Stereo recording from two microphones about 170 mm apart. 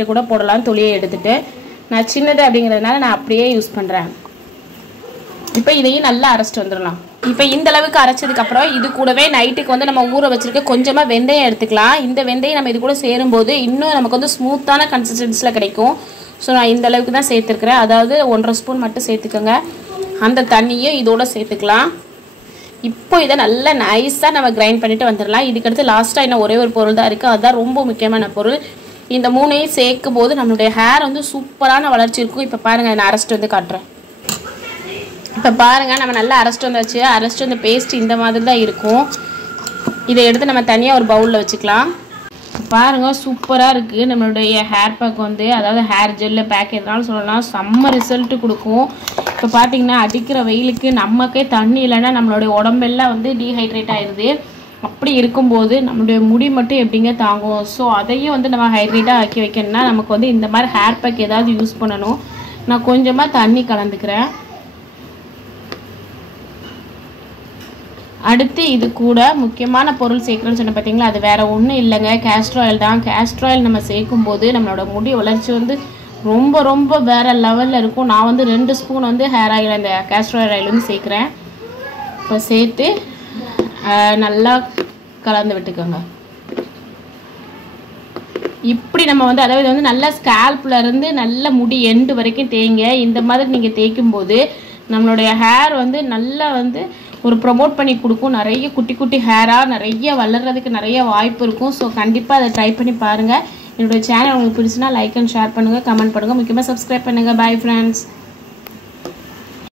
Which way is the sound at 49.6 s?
20° left (ahead or behind).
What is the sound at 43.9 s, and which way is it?
A woman's voice, 25° left (ahead or behind).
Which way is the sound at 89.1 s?
10° left (ahead or behind).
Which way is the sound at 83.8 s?
20° left (ahead or behind).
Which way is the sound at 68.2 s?
10° left (ahead or behind).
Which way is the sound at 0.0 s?
15° left (ahead or behind).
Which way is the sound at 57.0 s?
15° left (ahead or behind).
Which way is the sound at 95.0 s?
15° left (ahead or behind).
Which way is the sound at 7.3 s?
5° right (ahead or behind).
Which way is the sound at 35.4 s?
5° right (ahead or behind).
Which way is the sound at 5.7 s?
20° left (ahead or behind).